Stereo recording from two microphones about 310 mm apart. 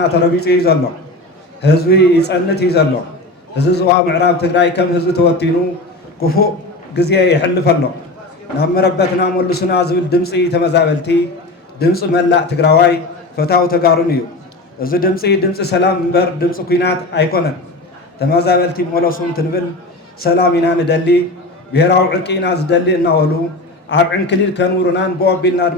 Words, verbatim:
ተረቢፁ እዩ ዘሎ ህዝቢ ይፀንት እዩ ዘሎ እዚ ዞባ ምዕራብ ትግራይ ከም ህዝቢ ተወቲኑ ክፉእ ግዜ ይሕልፍ ኣሎ ናብ መረበትና መልሱና ዝብል ድምፂ ተመዛበልቲ ድምፂ መላእ ትግራዋይ ፈታው ተጋሩን እዩ እዚ ድምፂ ድምፂ ሰላም እምበር ድምፂ ኩናት ኣይኮነን ተመዛበልቲ መለሱን ትንብል ሰላም ኢና ንደሊ ብሄራዊ ዕርቂ ኢና ዝደሊ እናወሉ ኣብ ዕንክሊል ከንውሩናን ብኦቢልና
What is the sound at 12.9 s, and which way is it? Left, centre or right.
A man's voice, left.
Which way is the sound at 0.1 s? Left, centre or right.
Left.